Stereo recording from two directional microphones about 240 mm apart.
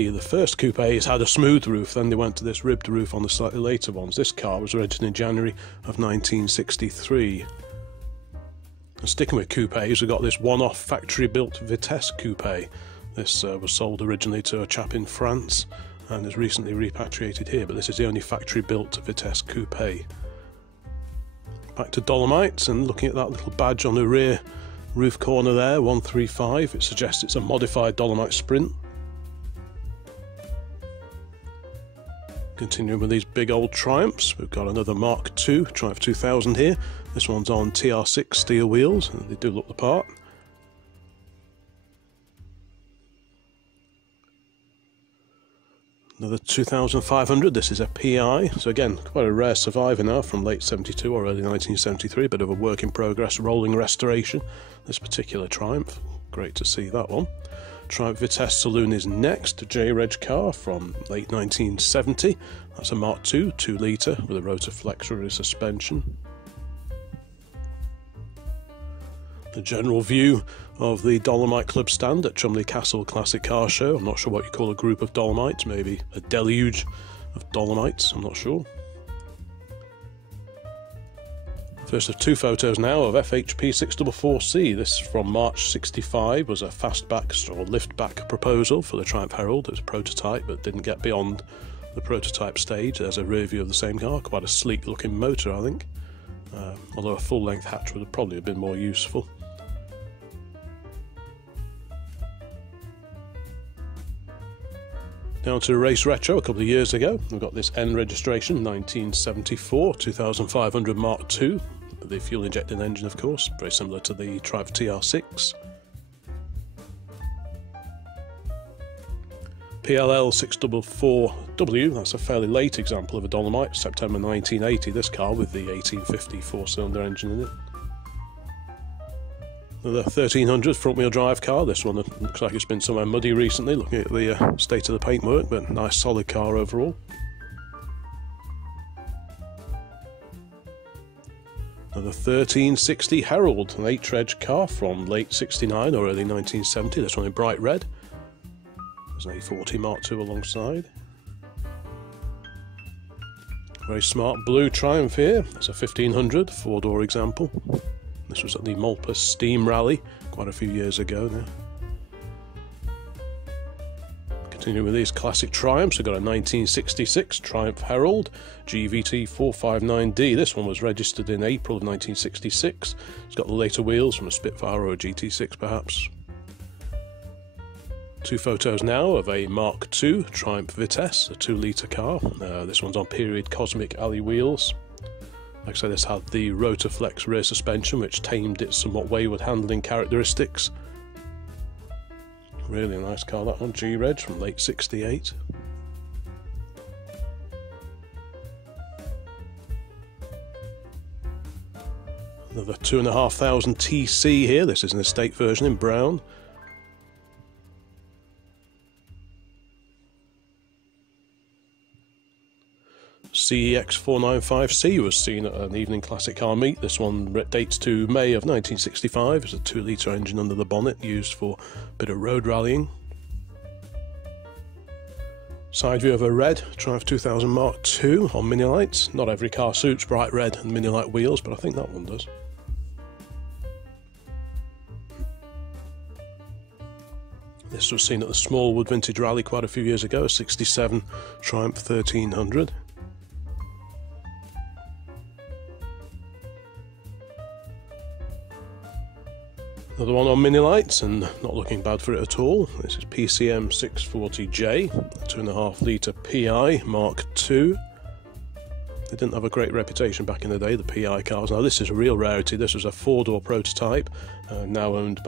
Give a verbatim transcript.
The first coupes had a smooth roof, then they went to this ribbed roof on the slightly later ones. This car was registered in January of nineteen sixty-three. And sticking with coupes, we got this one-off factory-built Vitesse coupe. This uh, was sold originally to a chap in France and is recently repatriated here, but this is the only factory-built Vitesse coupe. Back to Dolomites, and looking at that little badge on the rear roof corner there, one three five, it suggests it's a modified Dolomite Sprint. Continuing with these big old Triumphs, we've got another Mark two, Triumph two thousand here. This one's on T R six steel wheels, and they do look the part. Another two thousand five hundred, this is a P I, so again, quite a rare survivor now from late seventy-two or early nineteen seventy-three, a bit of a work in progress rolling restoration, this particular Triumph. Great to see that one. Triumph Vitesse Saloon is next, a J-Reg car from late nineteen seventy. That's a Mark two, two litre with a Rotoflex rear suspension. The general view of the Dolomite Club stand at Cholmondeley Castle Classic Car Show. I'm not sure what you call a group of Dolomites, maybe a deluge of Dolomites, I'm not sure. First of two photos now of F H P six forty-four C. This from March sixty-five was a fastback or liftback proposal for the Triumph Herald. It was a prototype but didn't get beyond the prototype stage. There's a rear view of the same car, quite a sleek looking motor I think, uh, although a full length hatch would have probably been more useful. Down to a race retro a couple of years ago, we've got this N registration, nineteen seventy-four, two thousand five hundred Mark two, the fuel injected engine of course, very similar to the Triumph T R six. P L L six forty-four W, that's a fairly late example of a Dolomite, September nineteen eighty, this car with the eighteen fifty four-cylinder engine in it. Another thirteen hundred front-wheel drive car. This one looks like it's been somewhere muddy recently, looking at the uh, state of the paintwork, but nice solid car overall. Another thirteen sixty Herald, an eight-reg car from late sixty-nine or early nineteen seventy. This one in bright red. There's an A forty Mark two alongside. Very smart blue Triumph here. It's a fifteen hundred four-door example. This was at the Malpas Steam Rally quite a few years ago now. Continuing with these classic Triumphs, we've got a nineteen sixty-six Triumph Herald G V T four fifty-nine D. This one was registered in April of nineteen sixty-six. It's got the later wheels from a Spitfire or a G T six perhaps. Two photos now of a Mark two Triumph Vitesse, a two litre car. Uh, this one's on period Cosmic Alley wheels. Like I said, this had the Rotoflex rear suspension, which tamed its somewhat wayward handling characteristics. Really nice car that one, G-Reg from late sixty-eight. Another two and a half thousand T C here. This is an estate version in brown. C E X four ninety-five C was seen at an evening classic car meet. This one dates to May of nineteen sixty-five. It's a two litre engine under the bonnet, used for a bit of road rallying. Side view of a red Triumph two thousand Mark two on mini lights. Not every car suits bright red and mini light wheels, but I think that one does. This was seen at the Smallwood Vintage Rally quite a few years ago, a sixty-seven Triumph thirteen hundred. Another one on mini lights, and not looking bad for it at all. This is P C M six forty J, a two and a half litre P I Mark two. They didn't have a great reputation back in the day, the P I cars. Now this is a real rarity. This was a four-door prototype, uh, now owned by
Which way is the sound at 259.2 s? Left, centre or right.
Right.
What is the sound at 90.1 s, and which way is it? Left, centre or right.
Speech, right.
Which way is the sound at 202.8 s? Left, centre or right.
Right.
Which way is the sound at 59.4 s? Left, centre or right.
Right.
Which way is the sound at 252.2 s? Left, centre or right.
Right.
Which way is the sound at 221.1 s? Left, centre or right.
Right.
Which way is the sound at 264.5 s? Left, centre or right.
Centre.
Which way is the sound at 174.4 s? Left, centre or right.
Right.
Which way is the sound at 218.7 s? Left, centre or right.
Right.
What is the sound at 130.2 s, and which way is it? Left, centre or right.
Speech, right.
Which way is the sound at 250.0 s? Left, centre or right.
Right.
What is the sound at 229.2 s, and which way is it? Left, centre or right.
Speech, right.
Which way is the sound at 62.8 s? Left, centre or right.
Right.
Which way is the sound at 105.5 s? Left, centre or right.
Right.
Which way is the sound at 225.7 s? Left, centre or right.
Right.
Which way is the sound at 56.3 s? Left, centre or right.
Right.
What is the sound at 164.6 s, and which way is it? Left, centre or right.
Speech, right.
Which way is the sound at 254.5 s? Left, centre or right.
Right.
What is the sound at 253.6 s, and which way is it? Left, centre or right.
Speech, centre.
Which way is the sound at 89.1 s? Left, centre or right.
Right.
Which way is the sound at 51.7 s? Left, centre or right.
Right.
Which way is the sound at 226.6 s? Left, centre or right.
Right.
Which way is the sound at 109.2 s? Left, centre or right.
Right.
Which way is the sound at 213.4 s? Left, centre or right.
Right.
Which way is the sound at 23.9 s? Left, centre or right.
Right.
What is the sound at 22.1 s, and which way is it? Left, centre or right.
Speech, right.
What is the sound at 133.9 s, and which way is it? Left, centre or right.
Speech, right.